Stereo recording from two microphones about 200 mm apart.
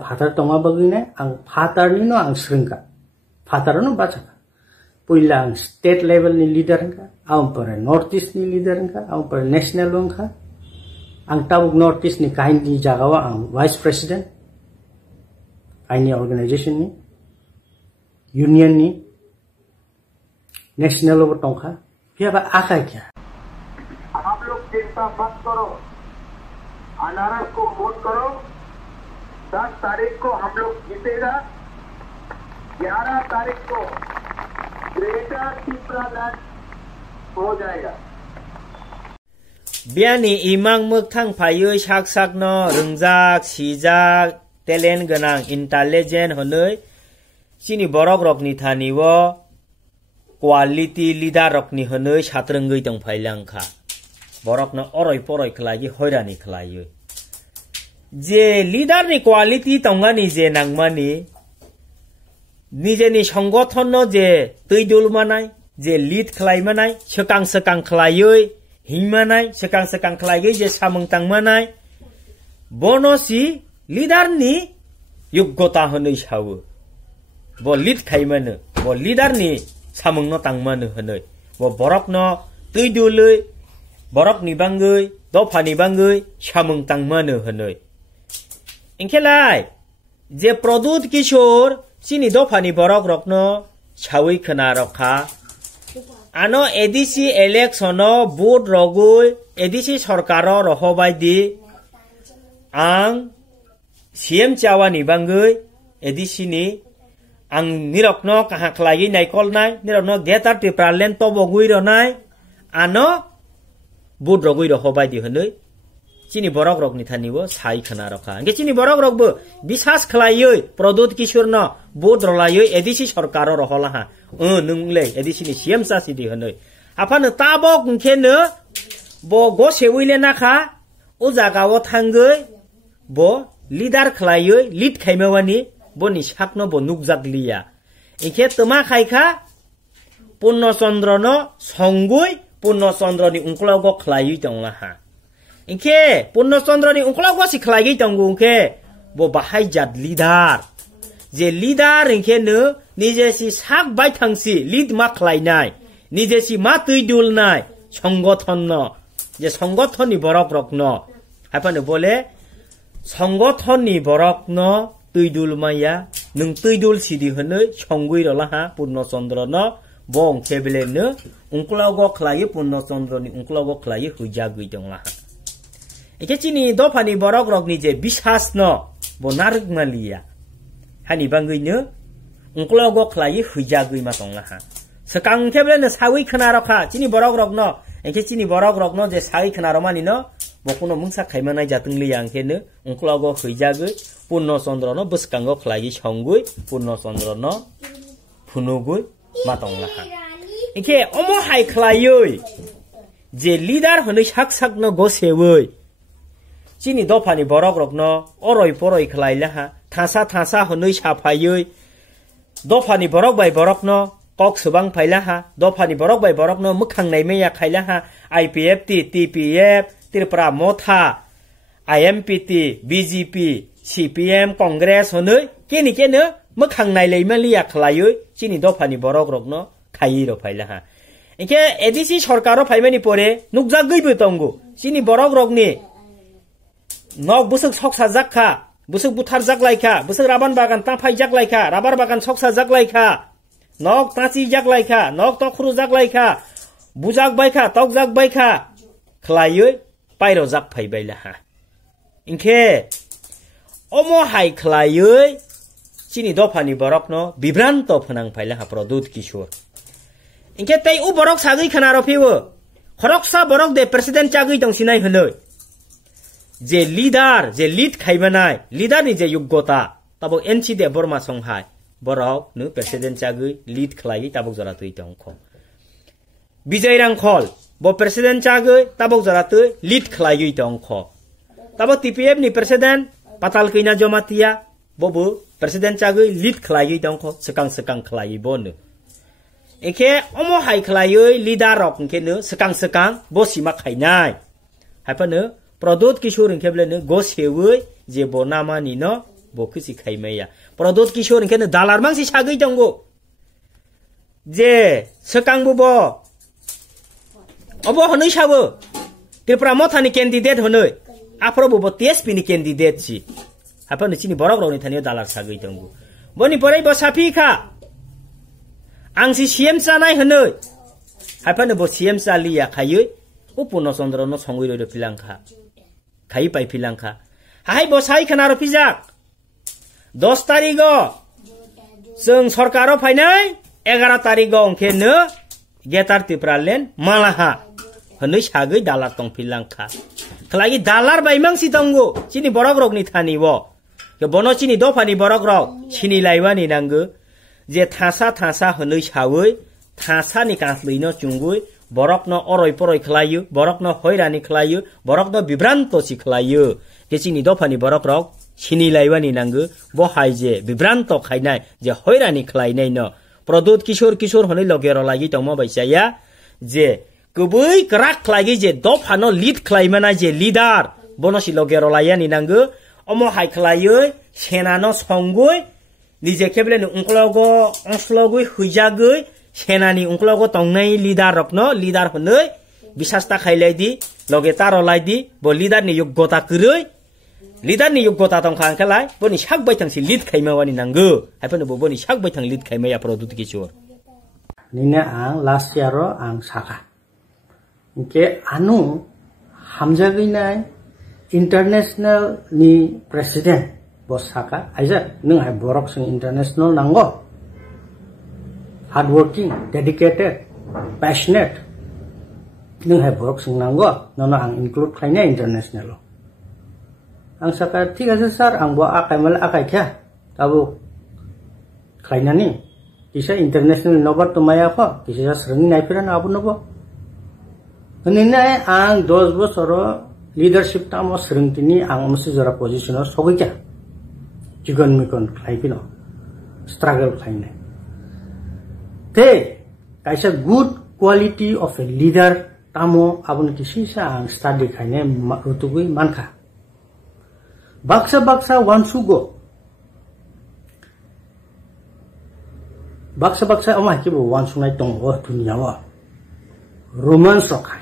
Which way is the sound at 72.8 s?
10° right (ahead or behind).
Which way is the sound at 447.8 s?
10° right (ahead or behind).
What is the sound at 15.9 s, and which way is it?
Speech, 10° right (ahead or behind).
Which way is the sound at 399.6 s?
10° right (ahead or behind).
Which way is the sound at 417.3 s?
15° right (ahead or behind).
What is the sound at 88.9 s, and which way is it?
Speech, 5° right (ahead or behind).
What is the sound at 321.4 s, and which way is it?
Speech, 10° right (ahead or behind).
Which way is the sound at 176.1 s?
5° right (ahead or behind).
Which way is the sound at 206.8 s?
10° right (ahead or behind).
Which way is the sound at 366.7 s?
5° right (ahead or behind).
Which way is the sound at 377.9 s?
10° right (ahead or behind).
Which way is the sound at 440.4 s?
Centre (ahead or behind).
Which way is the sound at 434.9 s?
10° right (ahead or behind).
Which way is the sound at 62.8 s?
5° right (ahead or behind).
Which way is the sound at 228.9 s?
10° right (ahead or behind).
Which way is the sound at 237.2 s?
10° right (ahead or behind).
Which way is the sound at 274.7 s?
5° right (ahead or behind).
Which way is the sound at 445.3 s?
Centre (ahead or behind).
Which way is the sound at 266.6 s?
5° right (ahead or behind).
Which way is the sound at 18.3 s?
10° right (ahead or behind).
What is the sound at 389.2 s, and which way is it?
Speech, 5° right (ahead or behind).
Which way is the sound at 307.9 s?
Centre (ahead or behind).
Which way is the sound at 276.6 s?
5° right (ahead or behind).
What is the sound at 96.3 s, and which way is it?
Speech, centre (ahead or behind).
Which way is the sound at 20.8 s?
10° right (ahead or behind).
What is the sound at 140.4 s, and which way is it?
Speech, 5° right (ahead or behind).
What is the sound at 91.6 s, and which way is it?
Speech, centre (ahead or behind).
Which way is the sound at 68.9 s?
10° right (ahead or behind).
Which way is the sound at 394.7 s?
10° right (ahead or behind).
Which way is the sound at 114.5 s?
5° right (ahead or behind).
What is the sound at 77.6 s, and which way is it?
Speech, 5° right (ahead or behind).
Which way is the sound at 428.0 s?
5° right (ahead or behind).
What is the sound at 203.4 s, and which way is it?
Speech, 10° right (ahead or behind).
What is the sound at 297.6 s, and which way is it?
Speech, centre (ahead or behind).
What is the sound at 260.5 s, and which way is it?
Speech, centre (ahead or behind).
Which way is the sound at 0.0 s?
10° right (ahead or behind).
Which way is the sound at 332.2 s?
5° right (ahead or behind).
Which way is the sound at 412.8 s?
10° right (ahead or behind).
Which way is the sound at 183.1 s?
10° right (ahead or behind).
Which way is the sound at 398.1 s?
10° right (ahead or behind).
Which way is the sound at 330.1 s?
5° right (ahead or behind).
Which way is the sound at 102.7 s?
Centre (ahead or behind).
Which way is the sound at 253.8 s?
5° right (ahead or behind).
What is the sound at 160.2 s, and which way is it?
Speech, 5° right (ahead or behind).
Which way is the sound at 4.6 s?
10° right (ahead or behind).